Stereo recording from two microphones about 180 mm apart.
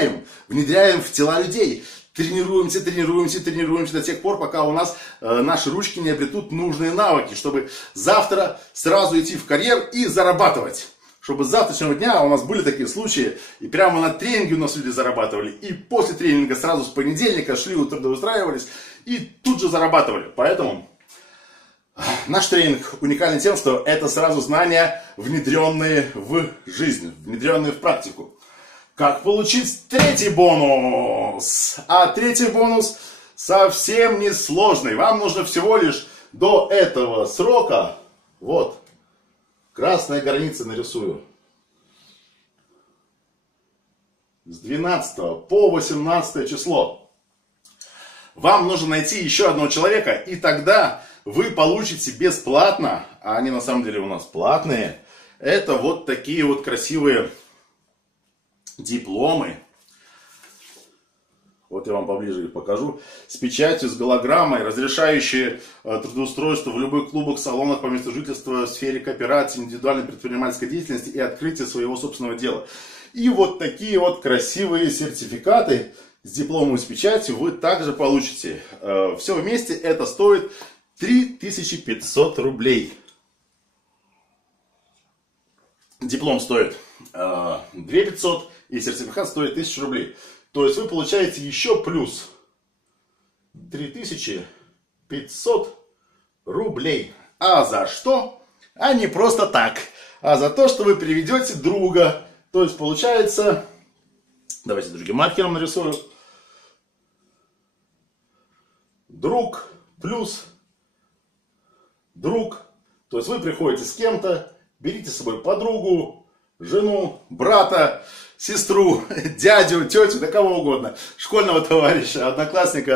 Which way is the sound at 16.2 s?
10° left (ahead or behind).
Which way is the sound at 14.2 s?
5° left (ahead or behind).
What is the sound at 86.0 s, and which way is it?
Speech, centre (ahead or behind).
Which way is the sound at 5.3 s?
10° left (ahead or behind).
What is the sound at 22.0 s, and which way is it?
Gasp, 15° left (ahead or behind).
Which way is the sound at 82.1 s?
20° right (ahead or behind).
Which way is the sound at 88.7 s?
10° left (ahead or behind).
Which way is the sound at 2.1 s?
Centre (ahead or behind).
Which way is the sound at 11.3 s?
15° left (ahead or behind).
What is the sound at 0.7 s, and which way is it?
Speech, 10° left (ahead or behind).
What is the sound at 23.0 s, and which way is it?
Speech, 20° left (ahead or behind).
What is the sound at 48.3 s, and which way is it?
A man's voice, 5° left (ahead or behind).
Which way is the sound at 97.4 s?
10° left (ahead or behind).